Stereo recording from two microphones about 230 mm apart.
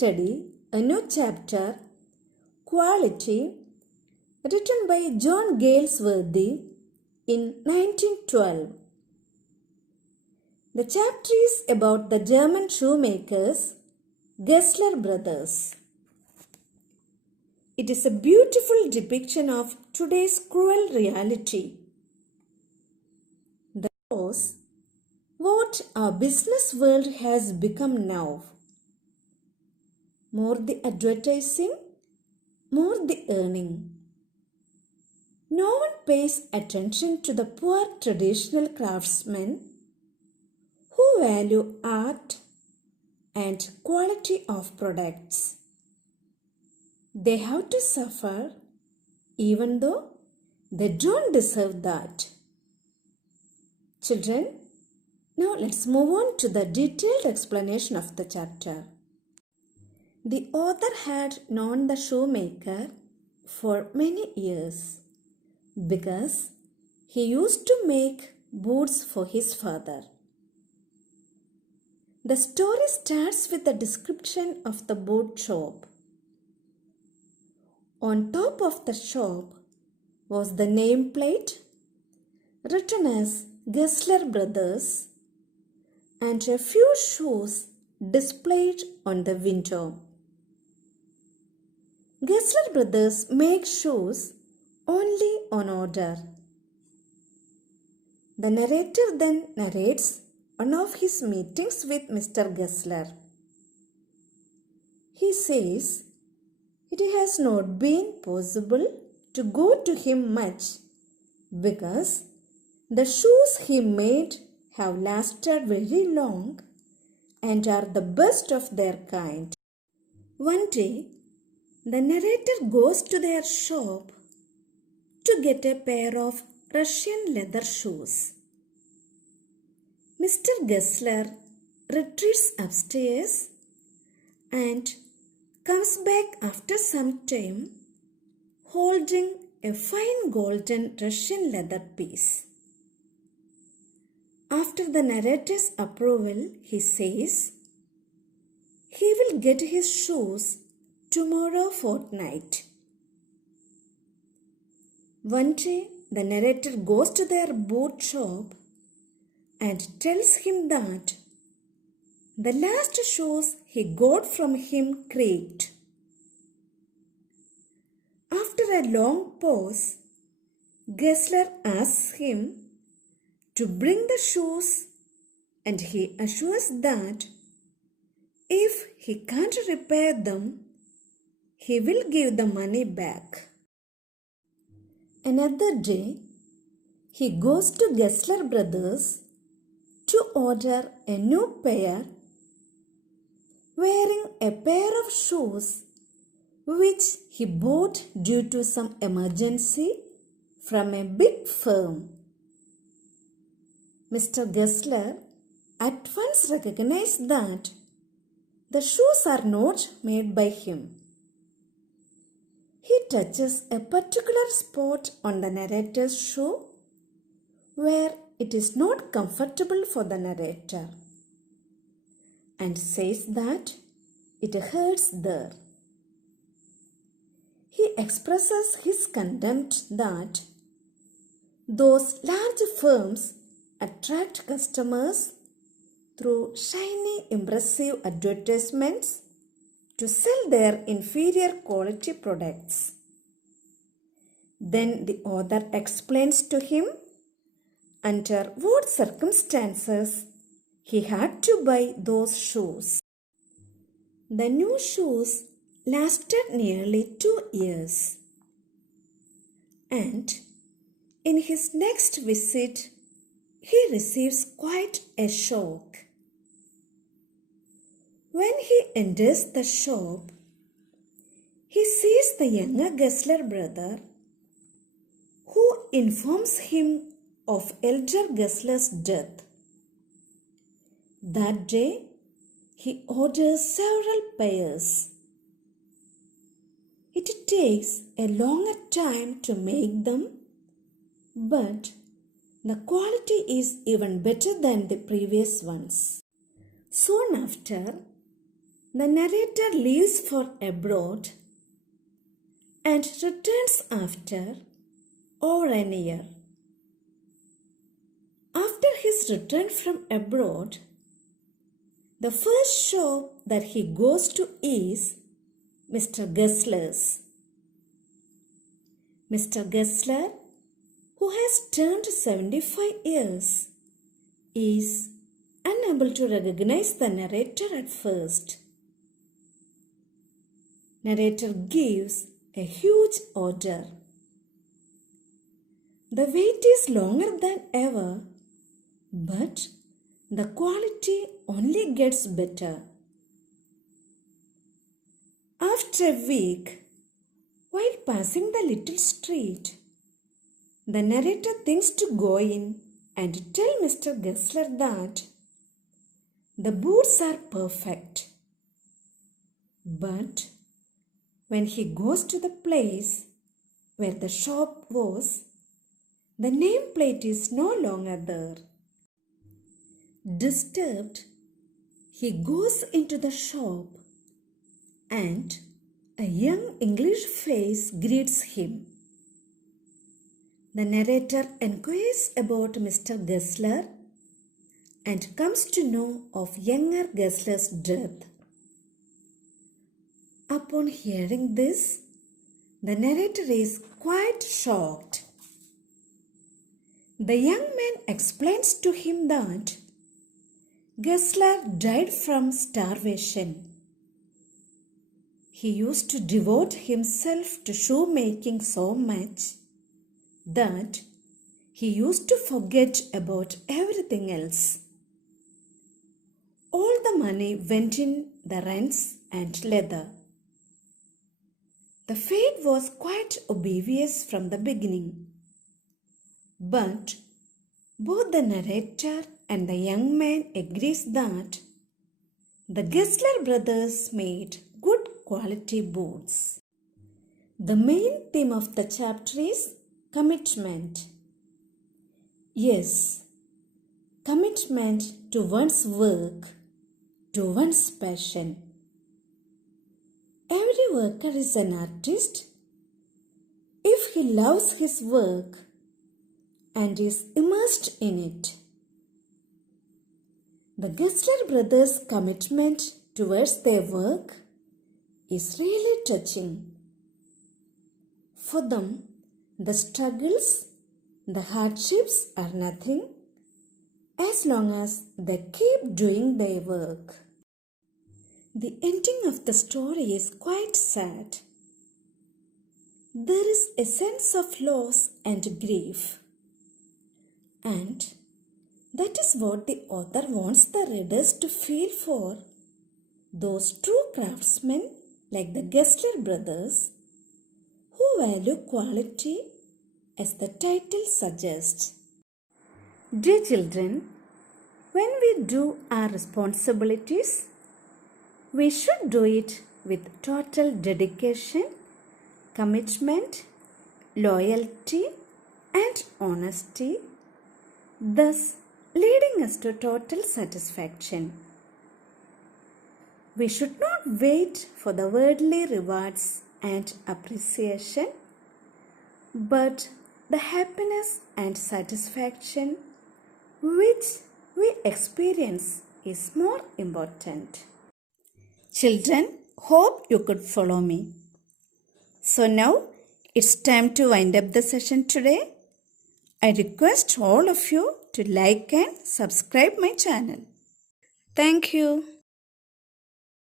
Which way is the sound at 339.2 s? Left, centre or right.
Right.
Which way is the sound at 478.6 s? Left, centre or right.
Right.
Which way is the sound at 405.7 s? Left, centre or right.
Right.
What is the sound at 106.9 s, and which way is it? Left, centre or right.
Speech, right.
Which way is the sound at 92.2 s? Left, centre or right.
Centre.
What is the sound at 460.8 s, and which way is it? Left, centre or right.
A woman's voice, right.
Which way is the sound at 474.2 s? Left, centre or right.
Centre.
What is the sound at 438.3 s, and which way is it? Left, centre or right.
A woman's voice, right.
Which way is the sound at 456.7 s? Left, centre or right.
Right.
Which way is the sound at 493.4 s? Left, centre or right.
Right.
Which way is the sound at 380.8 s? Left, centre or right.
Right.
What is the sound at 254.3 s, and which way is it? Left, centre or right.
A woman's voice, right.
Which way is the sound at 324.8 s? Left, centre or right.
Right.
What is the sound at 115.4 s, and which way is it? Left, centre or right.
A woman's voice, right.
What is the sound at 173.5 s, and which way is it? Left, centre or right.
Speech, right.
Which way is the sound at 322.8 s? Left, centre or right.
Right.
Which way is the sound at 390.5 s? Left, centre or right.
Right.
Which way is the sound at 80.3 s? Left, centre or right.
Centre.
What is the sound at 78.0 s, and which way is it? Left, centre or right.
A woman's voice, centre.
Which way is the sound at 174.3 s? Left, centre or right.
Right.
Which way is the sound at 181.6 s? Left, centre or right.
Right.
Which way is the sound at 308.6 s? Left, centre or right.
Right.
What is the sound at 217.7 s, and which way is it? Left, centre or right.
A woman's voice, centre.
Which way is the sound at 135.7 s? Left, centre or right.
Right.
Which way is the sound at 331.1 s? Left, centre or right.
Right.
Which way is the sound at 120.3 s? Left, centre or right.
Right.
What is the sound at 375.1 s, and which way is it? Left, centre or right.
A woman's voice, right.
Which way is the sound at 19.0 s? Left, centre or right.
Right.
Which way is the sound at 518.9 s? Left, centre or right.
Centre.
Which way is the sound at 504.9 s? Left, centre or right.
Centre.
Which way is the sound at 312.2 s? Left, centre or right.
Right.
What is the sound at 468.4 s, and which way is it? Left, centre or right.
A woman's voice, right.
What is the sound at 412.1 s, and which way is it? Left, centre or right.
A woman's voice, right.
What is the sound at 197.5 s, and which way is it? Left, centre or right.
A woman's voice, centre.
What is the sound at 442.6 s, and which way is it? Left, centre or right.
A woman's voice, right.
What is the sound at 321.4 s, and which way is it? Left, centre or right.
Speech, right.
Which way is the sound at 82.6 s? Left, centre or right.
Centre.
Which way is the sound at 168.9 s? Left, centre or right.
Right.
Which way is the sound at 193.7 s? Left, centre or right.
Centre.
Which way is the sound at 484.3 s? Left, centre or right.
Right.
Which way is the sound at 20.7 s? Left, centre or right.
Right.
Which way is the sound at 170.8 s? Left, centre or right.
Right.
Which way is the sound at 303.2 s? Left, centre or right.
Right.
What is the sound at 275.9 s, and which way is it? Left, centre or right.
A woman's voice, right.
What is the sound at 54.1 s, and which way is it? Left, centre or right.
A woman's voice, right.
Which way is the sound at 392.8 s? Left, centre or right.
Right.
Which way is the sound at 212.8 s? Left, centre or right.
Centre.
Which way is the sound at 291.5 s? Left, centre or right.
Right.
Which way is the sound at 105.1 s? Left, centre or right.
Centre.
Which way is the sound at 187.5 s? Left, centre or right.
Centre.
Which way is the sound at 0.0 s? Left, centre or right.
Right.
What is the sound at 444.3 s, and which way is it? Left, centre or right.
A woman's voice, right.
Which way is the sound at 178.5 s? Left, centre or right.
Right.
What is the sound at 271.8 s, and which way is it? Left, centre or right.
A woman's voice, right.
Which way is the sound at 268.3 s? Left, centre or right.
Right.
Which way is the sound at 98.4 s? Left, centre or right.
Centre.